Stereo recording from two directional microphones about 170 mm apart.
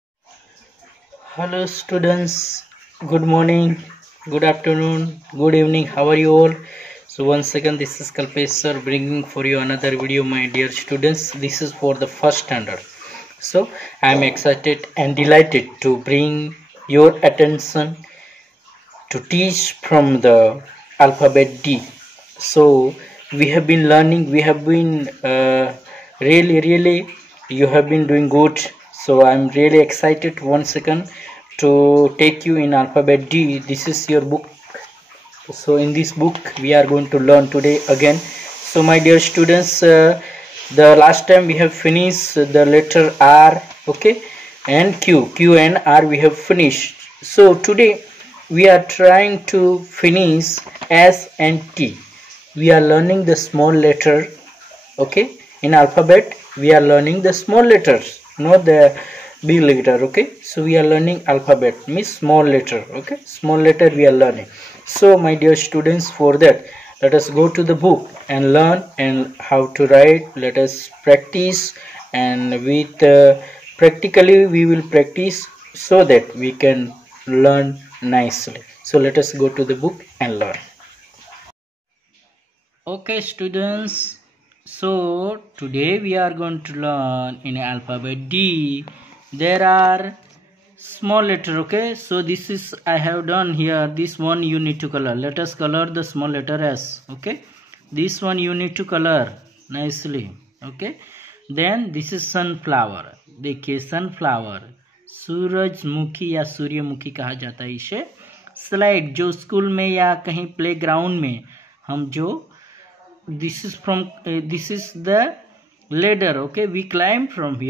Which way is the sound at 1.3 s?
10° left (ahead or behind).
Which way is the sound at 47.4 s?
5° left (ahead or behind).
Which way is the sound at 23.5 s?
5° left (ahead or behind).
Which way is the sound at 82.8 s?
10° right (ahead or behind).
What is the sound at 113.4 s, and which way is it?
Speech, 15° right (ahead or behind).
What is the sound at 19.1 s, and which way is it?
Speech, 15° left (ahead or behind).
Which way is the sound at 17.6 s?
15° left (ahead or behind).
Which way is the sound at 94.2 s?
15° right (ahead or behind).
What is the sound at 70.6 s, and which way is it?
Speech, 15° left (ahead or behind).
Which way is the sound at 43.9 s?
15° left (ahead or behind).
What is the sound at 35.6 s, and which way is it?
Speech, 15° left (ahead or behind).